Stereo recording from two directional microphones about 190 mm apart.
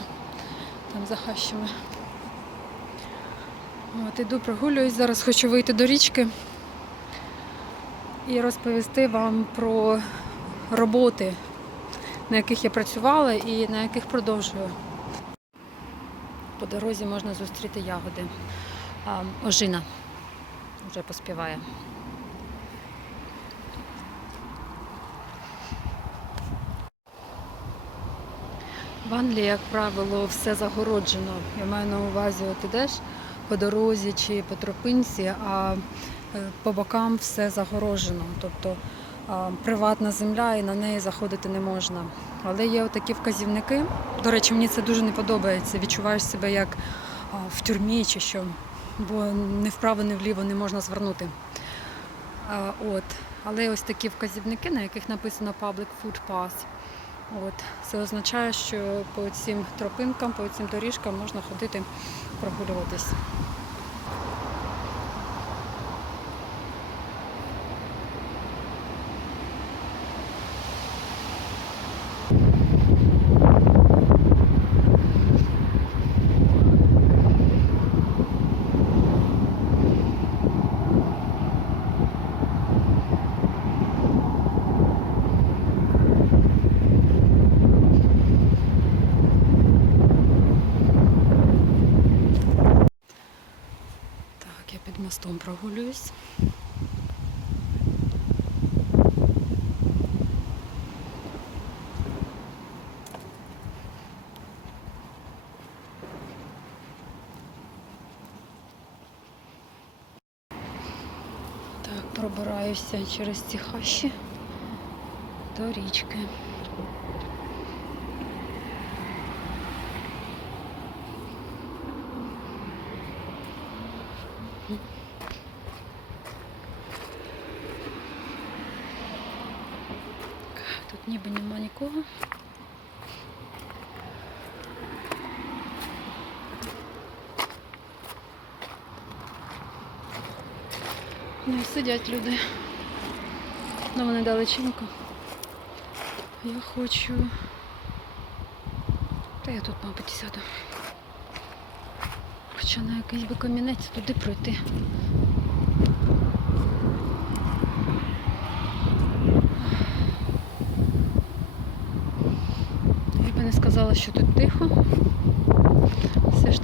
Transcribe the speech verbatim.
там за хащами. От, іду прогулююсь, зараз хочу вийти до річки і розповісти вам про роботи, на яких я працювала і на яких продовжую. По дорозі можна зустріти ягоди. А, ожина вже поспіває. В Англії, як правило, все загороджено. Я маю на увазі, от ідеш по дорозі чи по тропинці, а по бокам все загороджено. Тобто приватна земля і на неї заходити не можна. Але є отакі вказівники. До речі, мені це дуже не подобається. Відчуваєш себе як в тюрмі чи що, бо ні вправо, ні вліво не можна звернути. От. Але ось такі вказівники, на яких написано Public Footpath. От. Це означає, що по цим тропинкам, по цим доріжкам можна ходити, прогулюватись. Мостом прогулююсь. Так, пробираюся через ці хащі до річки. Тут ніби нема нікого. Ну і сидять люди. Ну вони далеченько. Я хочу... Та я тут, мабуть, сяду. Хоча на якийсь би камінець туди пройти. Я би не сказала, що тут тихо. Все ж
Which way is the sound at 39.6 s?
5° left (ahead or behind).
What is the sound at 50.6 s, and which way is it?
Speech, 15° left (ahead or behind).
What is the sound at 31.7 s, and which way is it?
Speech, 20° left (ahead or behind).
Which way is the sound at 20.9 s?
5° left (ahead or behind).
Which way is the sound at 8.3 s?
10° left (ahead or behind).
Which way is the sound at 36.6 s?
Centre (ahead or behind).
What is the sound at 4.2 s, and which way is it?
Speech, 5° left (ahead or behind).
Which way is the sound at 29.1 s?
5° left (ahead or behind).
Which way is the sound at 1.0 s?
Centre (ahead or behind).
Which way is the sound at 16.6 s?
10° left (ahead or behind).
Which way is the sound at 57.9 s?
10° left (ahead or behind).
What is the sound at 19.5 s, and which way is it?
Speech, centre (ahead or behind).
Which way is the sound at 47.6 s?
15° left (ahead or behind).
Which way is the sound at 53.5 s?
10° left (ahead or behind).